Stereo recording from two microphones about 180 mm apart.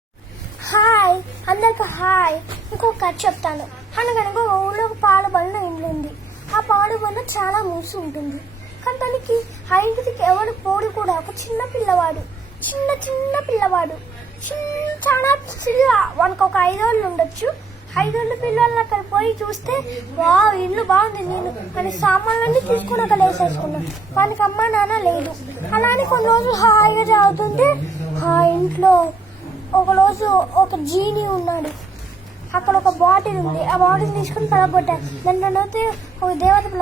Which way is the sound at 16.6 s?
10° left (ahead or behind).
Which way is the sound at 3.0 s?
Centre (ahead or behind).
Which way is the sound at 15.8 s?
Centre (ahead or behind).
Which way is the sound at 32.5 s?
5° left (ahead or behind).